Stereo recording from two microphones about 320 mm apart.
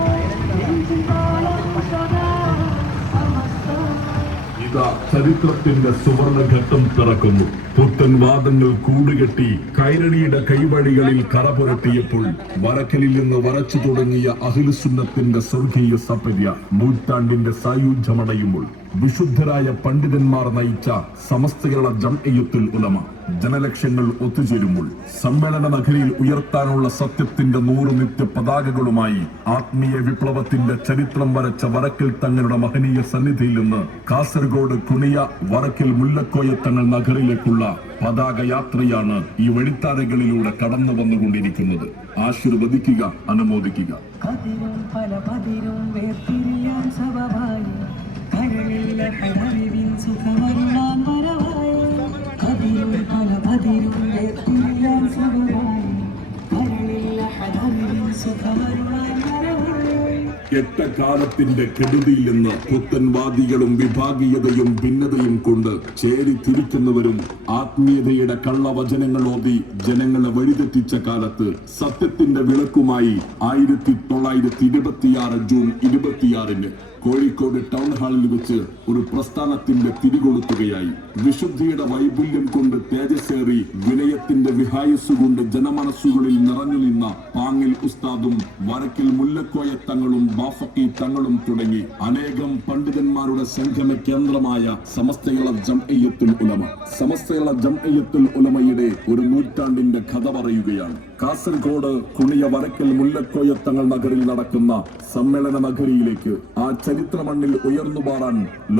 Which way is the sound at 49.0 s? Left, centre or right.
Left.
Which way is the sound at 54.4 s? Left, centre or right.
Left.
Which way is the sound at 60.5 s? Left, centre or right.
Left.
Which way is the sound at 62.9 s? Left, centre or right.
Centre.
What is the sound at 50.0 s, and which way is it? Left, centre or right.
Music, left.